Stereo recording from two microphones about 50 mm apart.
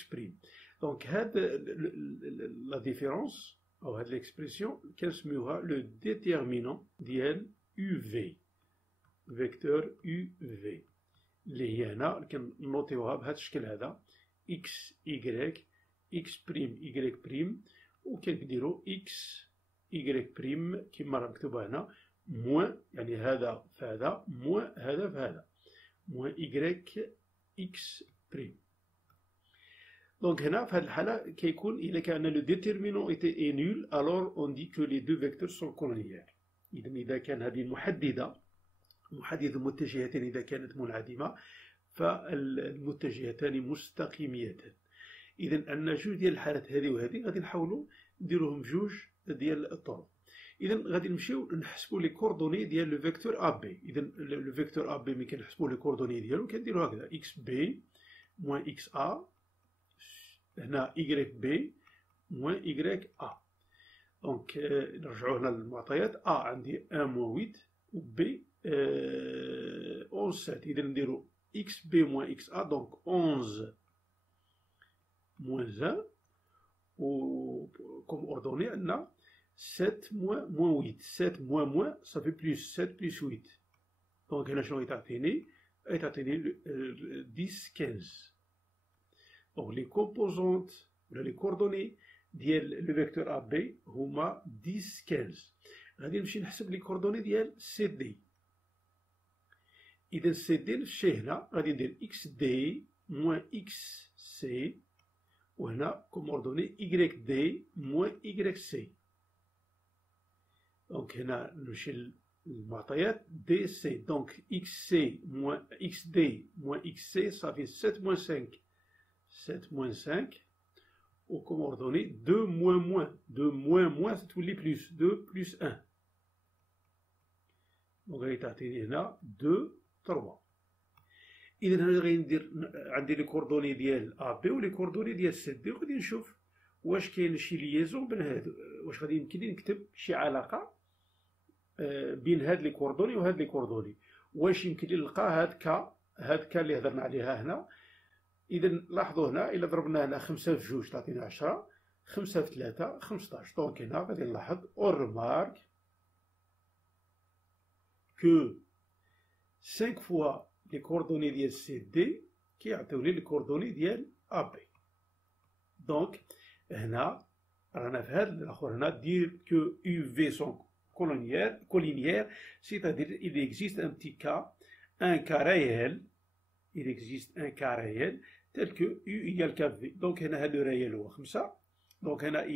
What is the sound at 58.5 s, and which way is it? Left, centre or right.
A man's voice, centre.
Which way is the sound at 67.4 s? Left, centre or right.
Right.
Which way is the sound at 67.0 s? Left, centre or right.
Centre.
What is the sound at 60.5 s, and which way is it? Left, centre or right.
A man's voice, centre.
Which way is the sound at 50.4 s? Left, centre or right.
Centre.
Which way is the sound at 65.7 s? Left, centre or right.
Right.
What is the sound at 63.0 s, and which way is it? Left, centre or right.
Speech, centre.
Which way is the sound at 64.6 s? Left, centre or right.
Centre.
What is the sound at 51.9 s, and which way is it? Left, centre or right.
A man's voice, centre.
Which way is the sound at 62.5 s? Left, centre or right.
Centre.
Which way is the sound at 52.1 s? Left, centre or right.
Right.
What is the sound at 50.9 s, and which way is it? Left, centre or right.
Speech, right.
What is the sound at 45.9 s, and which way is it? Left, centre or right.
Speech, right.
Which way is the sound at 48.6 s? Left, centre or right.
Right.